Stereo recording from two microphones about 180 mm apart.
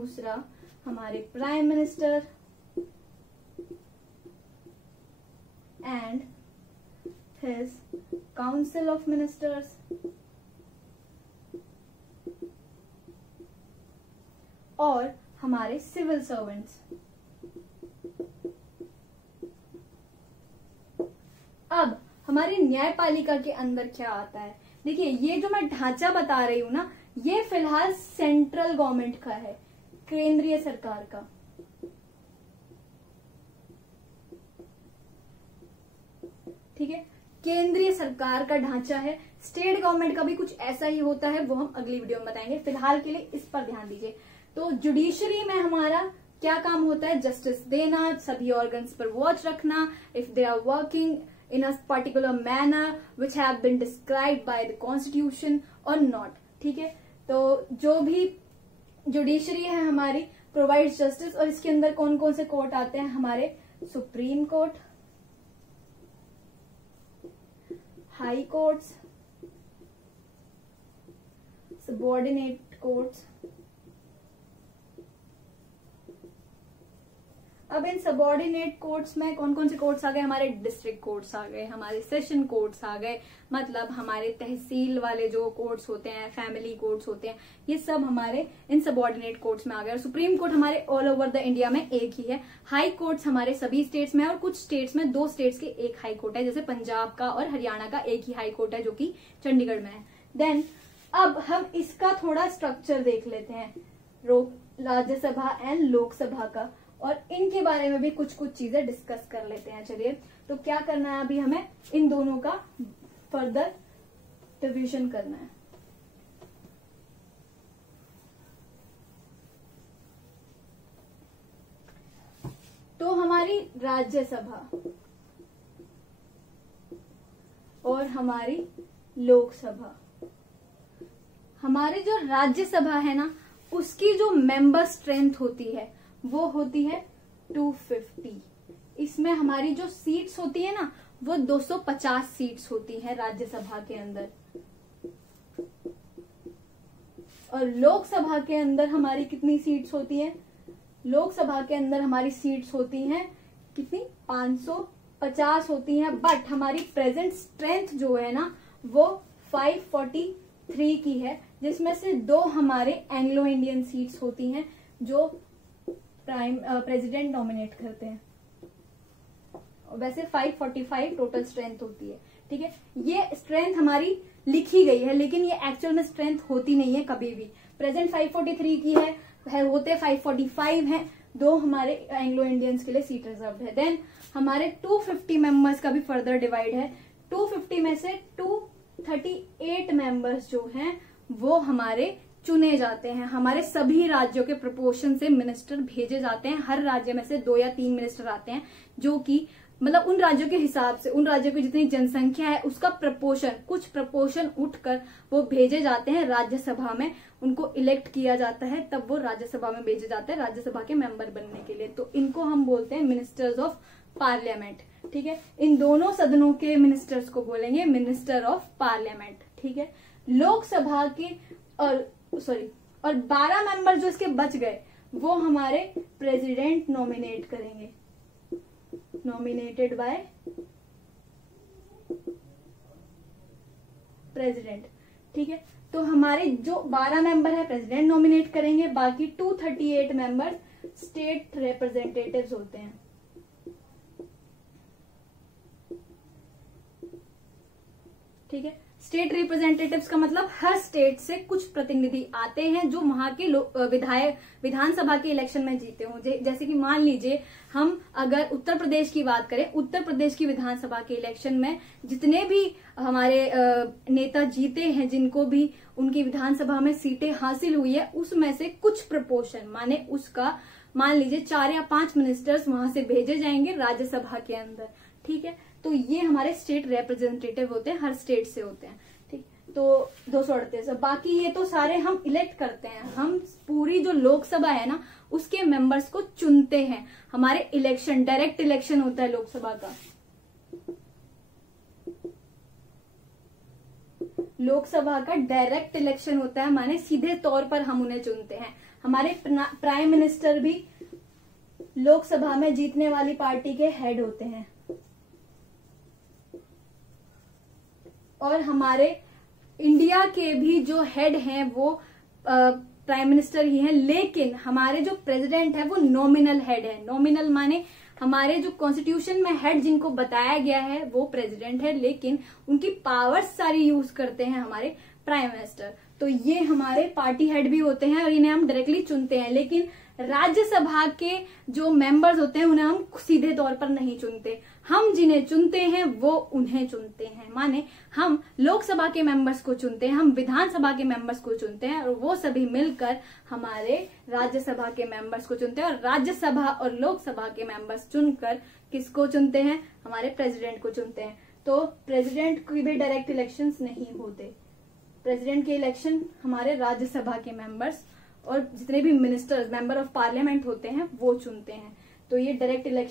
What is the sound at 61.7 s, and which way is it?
A woman's voice, 15° right (ahead or behind).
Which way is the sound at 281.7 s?
10° right (ahead or behind).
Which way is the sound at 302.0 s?
10° right (ahead or behind).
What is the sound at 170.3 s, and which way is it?
Speech, 5° right (ahead or behind).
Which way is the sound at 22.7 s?
20° right (ahead or behind).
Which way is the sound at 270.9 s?
10° right (ahead or behind).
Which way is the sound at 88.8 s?
Centre (ahead or behind).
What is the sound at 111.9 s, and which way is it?
A woman's voice, 5° right (ahead or behind).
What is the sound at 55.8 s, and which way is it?
A woman's voice, 20° right (ahead or behind).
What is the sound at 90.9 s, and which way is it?
A woman's voice, 10° right (ahead or behind).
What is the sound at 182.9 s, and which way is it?
A woman's voice, 20° right (ahead or behind).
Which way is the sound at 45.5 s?
15° right (ahead or behind).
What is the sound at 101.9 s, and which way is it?
A woman's voice, centre (ahead or behind).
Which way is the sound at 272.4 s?
5° right (ahead or behind).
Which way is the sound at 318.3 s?
10° right (ahead or behind).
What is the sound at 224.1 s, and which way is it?
A woman's voice, 10° right (ahead or behind).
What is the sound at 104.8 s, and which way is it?
A woman's voice, 5° right (ahead or behind).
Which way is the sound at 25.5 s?
10° right (ahead or behind).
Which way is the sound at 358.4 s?
10° right (ahead or behind).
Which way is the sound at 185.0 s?
Centre (ahead or behind).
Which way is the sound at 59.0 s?
15° right (ahead or behind).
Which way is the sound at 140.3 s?
5° right (ahead or behind).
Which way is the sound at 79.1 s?
15° right (ahead or behind).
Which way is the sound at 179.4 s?
15° right (ahead or behind).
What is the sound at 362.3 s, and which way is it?
A woman's voice, centre (ahead or behind).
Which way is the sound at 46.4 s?
20° right (ahead or behind).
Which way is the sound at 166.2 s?
15° right (ahead or behind).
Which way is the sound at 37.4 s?
20° right (ahead or behind).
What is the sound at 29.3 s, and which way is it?
A woman's voice, 10° right (ahead or behind).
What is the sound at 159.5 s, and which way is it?
A woman's voice, 5° right (ahead or behind).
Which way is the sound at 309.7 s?
15° right (ahead or behind).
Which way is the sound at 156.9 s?
15° right (ahead or behind).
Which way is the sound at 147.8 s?
5° right (ahead or behind).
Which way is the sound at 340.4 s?
Centre (ahead or behind).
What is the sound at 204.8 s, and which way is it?
A woman's voice, 5° right (ahead or behind).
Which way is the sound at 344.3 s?
15° right (ahead or behind).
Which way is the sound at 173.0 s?
10° right (ahead or behind).